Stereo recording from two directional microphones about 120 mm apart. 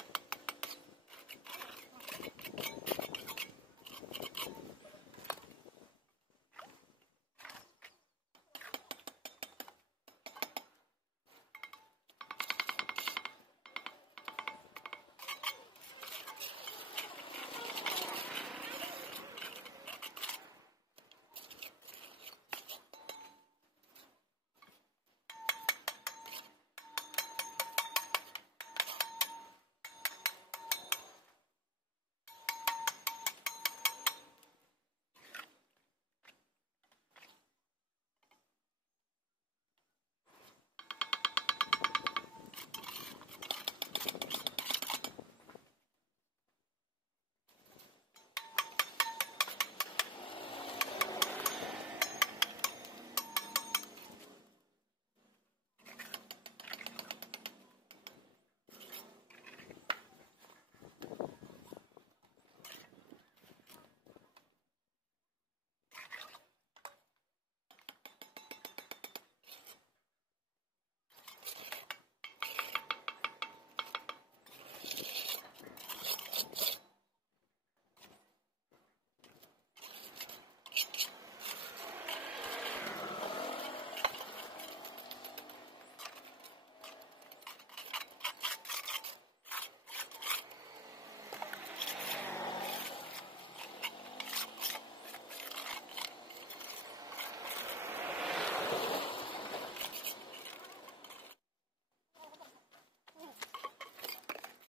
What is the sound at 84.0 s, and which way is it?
Cutlery, 50° right (ahead or behind).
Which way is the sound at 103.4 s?
Centre (ahead or behind).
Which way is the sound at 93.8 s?
10° left (ahead or behind).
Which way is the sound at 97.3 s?
20° right (ahead or behind).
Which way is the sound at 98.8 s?
45° left (ahead or behind).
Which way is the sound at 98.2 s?
Centre (ahead or behind).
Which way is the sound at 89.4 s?
15° left (ahead or behind).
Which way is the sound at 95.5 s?
10° left (ahead or behind).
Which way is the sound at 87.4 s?
5° left (ahead or behind).